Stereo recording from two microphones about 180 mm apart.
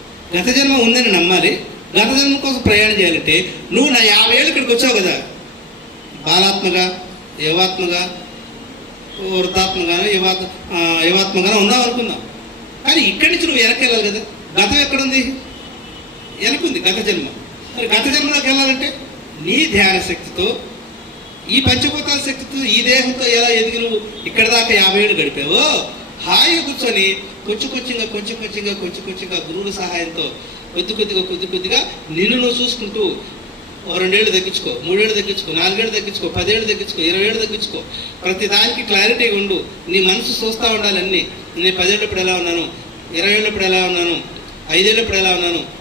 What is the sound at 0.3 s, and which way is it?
A man's voice, 60° right (ahead or behind).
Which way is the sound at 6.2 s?
60° right (ahead or behind).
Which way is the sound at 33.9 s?
60° right (ahead or behind).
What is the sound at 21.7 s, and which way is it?
A man's voice, 60° right (ahead or behind).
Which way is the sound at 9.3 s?
60° right (ahead or behind).